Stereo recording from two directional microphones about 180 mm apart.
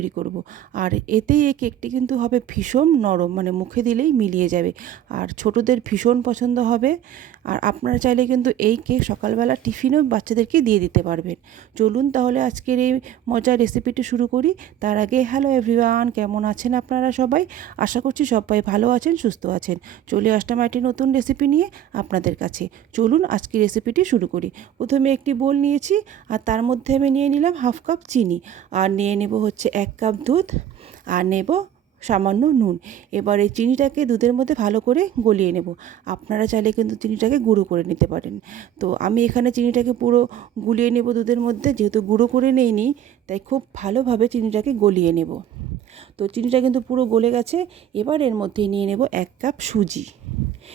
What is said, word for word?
তৈরি করব। আর এতেই এই কেকটি কিন্তু হবে ভীষণ নরম, মানে মুখে দিলেই মিলিয়ে যাবে, আর ছোটদের ভীষণ পছন্দ হবে। আর আপনারা চাইলে কিন্তু এই কেক সকালবেলা টিফিনেও বাচ্চাদেরকে দিয়ে দিতে পারবেন। চলুন তাহলে আজকের এই মজার রেসিপিটি শুরু করি। তার আগে হ্যালো এভরিওয়ান, কেমন আছেন আপনারা সবাই? আশা করছি সবাই ভালো আছেন, সুস্থ আছেন। চলে আসলাম একটি নতুন রেসিপি নিয়ে আপনাদের কাছে। চলুন আজকের রেসিপিটি শুরু করি। প্রথমে একটি বোল নিয়েছি, আর তার মধ্যে আমি নিয়ে নিলাম হাফ কাপ চিনি, আর নিয়ে নেব হচ্ছে এক কাপ দুধ, আর নেব সামান্য নুন। এবার এই চিনিটাকে দুধের মধ্যে ভালো করে গলিয়ে নেব। আপনারা চাইলে কিন্তু চিনিটাকে গুঁড়ো করে নিতে পারেন। তো আমি এখানে চিনিটাকে পুরো গুলিয়ে নেব দুধের মধ্যে, যেহেতু গুঁড়ো করে নেইনি তাই খুব ভালোভাবে চিনিটাকে গলিয়ে নেব। তো চিনিটা কিন্তু পুরো গলে গেছে। এবার এর মধ্যে নিয়ে নেব এক কাপ সুজি।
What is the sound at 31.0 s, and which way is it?
A woman's voice, 50° right (ahead or behind).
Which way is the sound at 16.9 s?
45° right (ahead or behind).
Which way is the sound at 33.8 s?
40° right (ahead or behind).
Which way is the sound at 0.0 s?
45° right (ahead or behind).